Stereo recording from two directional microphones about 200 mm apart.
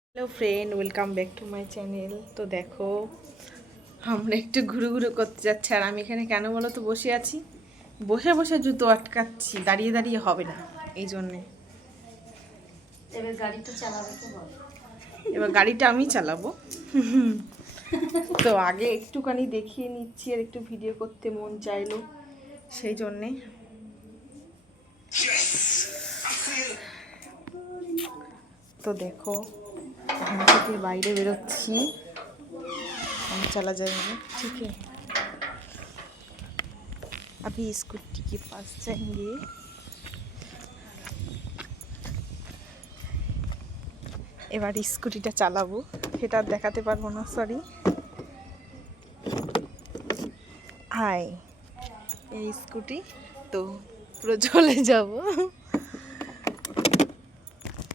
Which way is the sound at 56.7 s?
30° left (ahead or behind).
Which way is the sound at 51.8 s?
5° right (ahead or behind).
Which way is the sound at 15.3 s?
5° right (ahead or behind).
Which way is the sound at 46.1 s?
5° right (ahead or behind).